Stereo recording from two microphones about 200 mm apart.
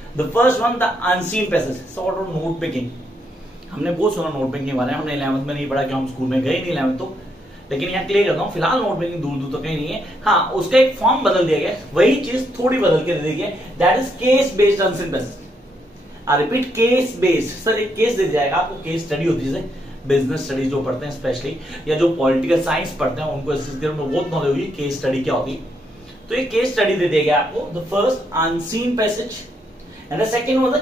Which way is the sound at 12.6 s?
15° right (ahead or behind).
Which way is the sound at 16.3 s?
15° right (ahead or behind).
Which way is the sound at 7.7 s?
Centre (ahead or behind).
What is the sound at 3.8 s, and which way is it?
Speech, 5° right (ahead or behind).